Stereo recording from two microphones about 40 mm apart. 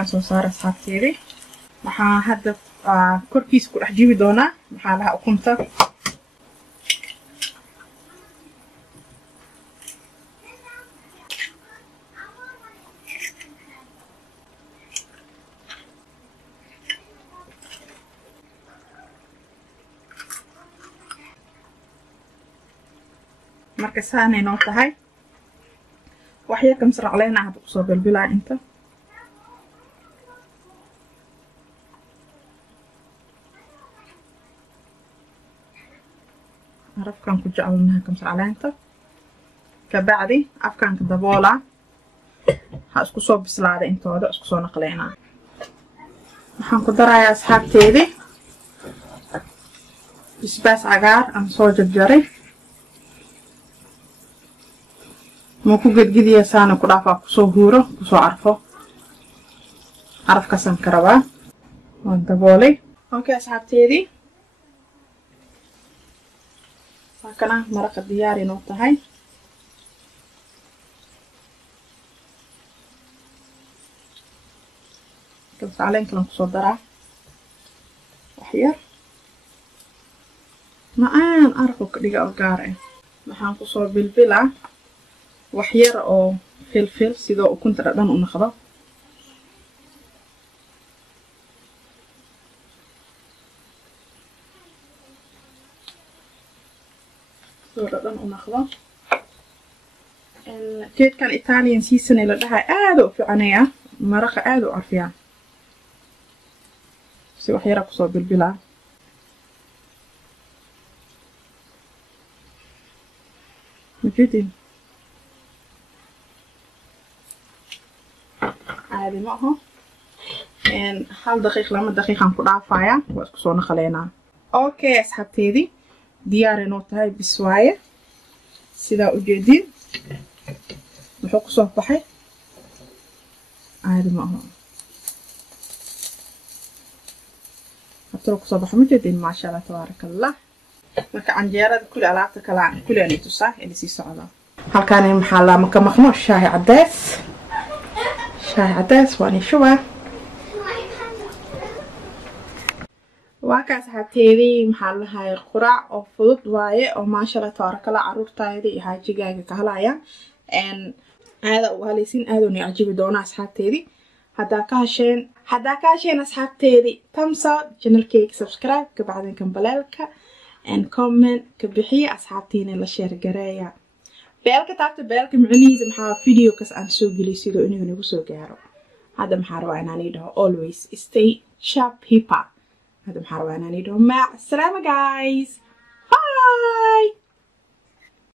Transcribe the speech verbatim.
soo saar asxaabteedii waxaa hadda korkiis ku dhex jibi doona waxa la ukunta marka saanay noo tahay wax yar kam saracleena hadda soo bilbilaa inta arafkan ku jacalnaha kam saracleenta ka bacdi afkan ka daboola ha isku soo bislaada intooda isku soo naqleena waxaan ku darayaa asxaabteedii basbaas cagaar aan soo jarjaray ما كوجد جديا سانة كرافة كسوهورة كسو عرفه عرف كسان كربا وانت بولي اوكي أصحابتي دي فاكنا مرقة دياري نقطة هاي كبس علين كلام كسو درع وحير معان أعرفه كديقة أوكاري محان كسو بالبلع وحير أو فلفل سيدا وكنت رأدان ونخضا سيدا رأدان ونخضا الكيت كان إيطاليان سيسن إلا لها آدو في عنايا مرقة آدو عرفيا سي وحيرا كسو بالبلا مجيدين عادي معه ان حال دقيق لما دقيقه نكون عافايا واسكو سو نخلينا اوكي اصحابتيدي دياري نو تahay biswaaye sida u jeedin wuxuu ku soo baxay عادي معه hatro ku soo baxay mujadin ma sha Allah tabaaraka Allah marka canjeerada kul alaabta kala kul aan tusaa in si socda halkaan maxaa la maka maqmo shaahi cadays شاي عدس واني شوى واكاس حتيدي محل هاي قرع او فضود واي او ما شاء الله تبارك الله عرور تايدي هاي جيجاجا كهلايا ان هذا وهاليسين ادوني عجيب دونا اصحابتيدي هدا كاشين هدا كاشين اصحابتيدي تمسا channel كيك سبسكرايب كبعدين كمبلالكا ان كومنت كبحي اصحابتيني لا شير غريا beelka taabta beelka macnihiisa maxaa video kas aan soo galay sidoo inuu nagu soo gaaro hada maxaa rabaa inaan idho always stay sharp people hada maxaa rabaa inaan idho ma salaam guys bye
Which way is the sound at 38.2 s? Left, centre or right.
Centre.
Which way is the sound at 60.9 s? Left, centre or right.
Centre.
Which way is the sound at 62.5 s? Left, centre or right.
Centre.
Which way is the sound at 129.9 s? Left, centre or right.
Centre.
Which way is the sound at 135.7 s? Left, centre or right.
Centre.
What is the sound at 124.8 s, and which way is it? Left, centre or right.
Speech, right.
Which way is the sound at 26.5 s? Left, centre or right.
Centre.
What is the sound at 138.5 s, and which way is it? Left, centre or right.
Speech, centre.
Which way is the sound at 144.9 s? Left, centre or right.
Centre.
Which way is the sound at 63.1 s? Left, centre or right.
Centre.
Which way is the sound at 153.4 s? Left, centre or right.
Right.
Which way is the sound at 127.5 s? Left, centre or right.
Right.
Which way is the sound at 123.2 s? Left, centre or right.
Right.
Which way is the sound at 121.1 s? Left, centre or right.
Centre.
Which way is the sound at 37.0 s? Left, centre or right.
Centre.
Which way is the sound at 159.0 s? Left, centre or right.
Right.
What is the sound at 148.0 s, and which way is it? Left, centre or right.
Children playing, right.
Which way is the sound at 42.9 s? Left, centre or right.
Right.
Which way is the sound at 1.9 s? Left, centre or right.
Centre.